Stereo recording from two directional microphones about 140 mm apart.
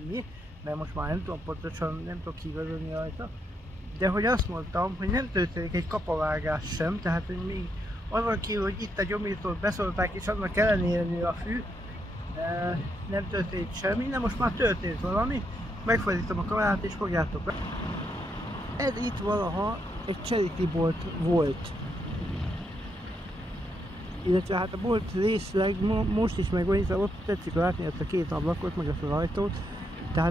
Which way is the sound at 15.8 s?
25° right (ahead or behind).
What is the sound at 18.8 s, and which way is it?
Speech, 30° right (ahead or behind).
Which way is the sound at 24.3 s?
40° right (ahead or behind).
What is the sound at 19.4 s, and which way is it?
Speech, 20° right (ahead or behind).